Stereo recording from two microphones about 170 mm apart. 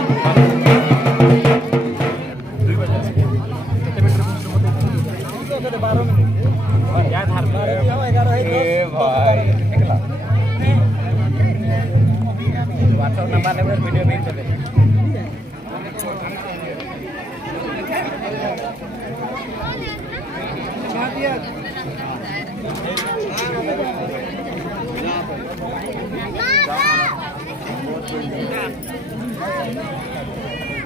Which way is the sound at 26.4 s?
75° right (ahead or behind).